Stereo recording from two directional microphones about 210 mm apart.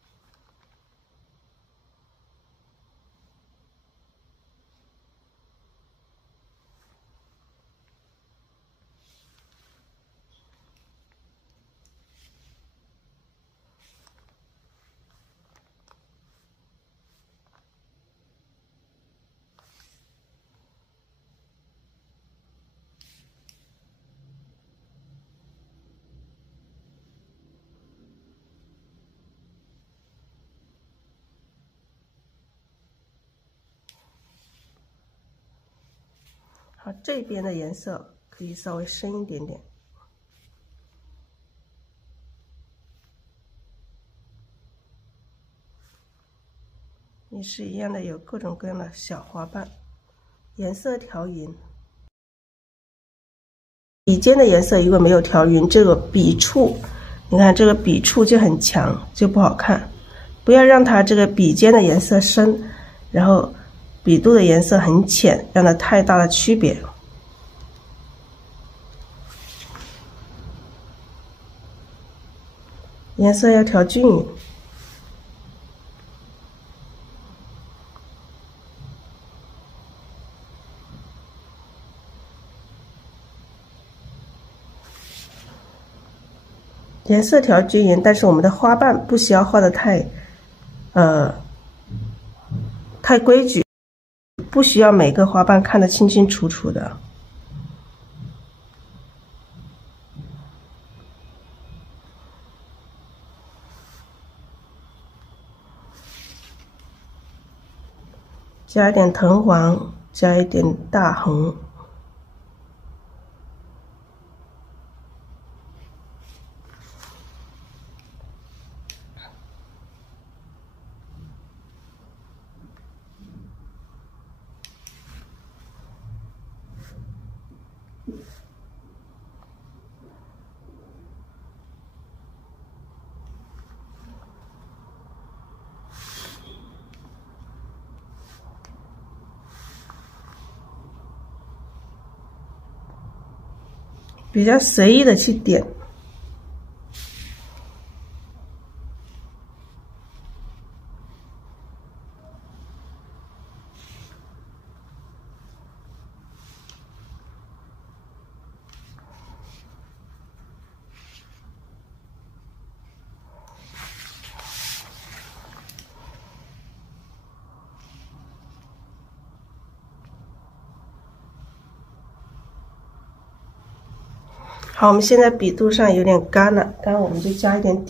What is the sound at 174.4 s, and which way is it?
Speech, 5° left (ahead or behind).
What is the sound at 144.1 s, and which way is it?
Speech, 10° left (ahead or behind).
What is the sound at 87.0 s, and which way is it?
Speech, 15° left (ahead or behind).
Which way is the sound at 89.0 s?
15° left (ahead or behind).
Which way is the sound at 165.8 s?
15° right (ahead or behind).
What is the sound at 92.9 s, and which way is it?
A woman's voice, 10° left (ahead or behind).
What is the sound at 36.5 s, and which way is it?
Speech, 10° left (ahead or behind).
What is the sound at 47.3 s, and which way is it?
Speech, 5° left (ahead or behind).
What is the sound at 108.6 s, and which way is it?
Speech, 15° left (ahead or behind).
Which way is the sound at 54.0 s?
15° left (ahead or behind).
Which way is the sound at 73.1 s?
15° left (ahead or behind).